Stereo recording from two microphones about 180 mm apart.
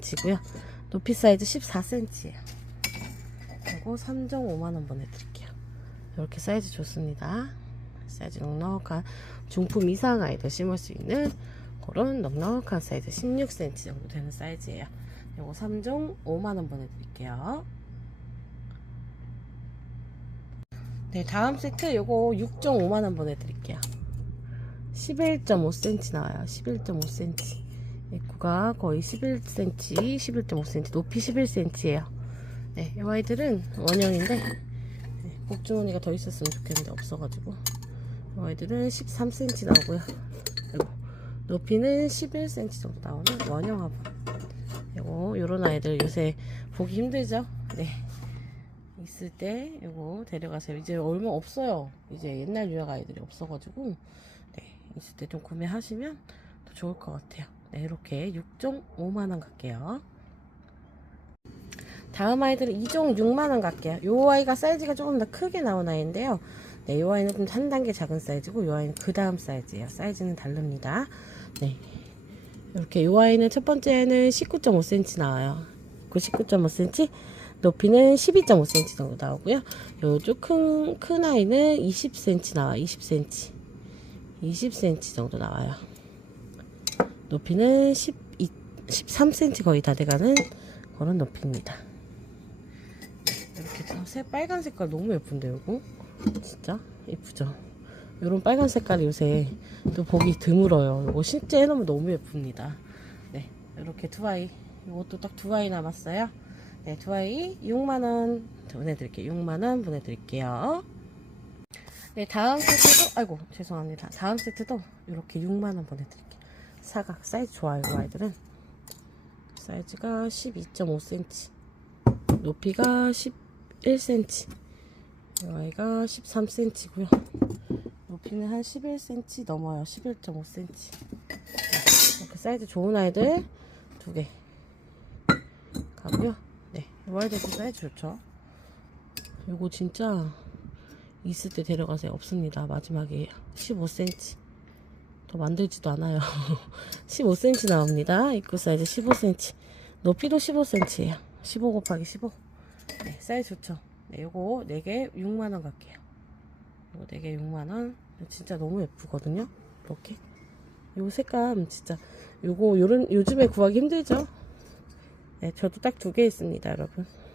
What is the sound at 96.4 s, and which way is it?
A woman's voice, 15° right (ahead or behind).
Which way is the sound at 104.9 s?
30° right (ahead or behind).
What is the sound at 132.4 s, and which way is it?
Speech, 10° right (ahead or behind).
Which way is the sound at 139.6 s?
30° right (ahead or behind).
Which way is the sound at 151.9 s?
10° right (ahead or behind).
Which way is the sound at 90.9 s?
15° right (ahead or behind).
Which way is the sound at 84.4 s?
35° right (ahead or behind).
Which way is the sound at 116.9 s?
15° right (ahead or behind).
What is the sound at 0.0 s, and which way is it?
Speech, centre (ahead or behind).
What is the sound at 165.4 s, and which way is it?
A woman's voice, 15° right (ahead or behind).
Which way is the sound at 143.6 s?
35° right (ahead or behind).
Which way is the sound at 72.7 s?
40° right (ahead or behind).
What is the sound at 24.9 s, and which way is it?
A woman's voice, 15° right (ahead or behind).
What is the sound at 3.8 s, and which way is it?
Speech, 15° right (ahead or behind).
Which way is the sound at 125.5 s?
25° right (ahead or behind).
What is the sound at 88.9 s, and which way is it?
Speech, 55° right (ahead or behind).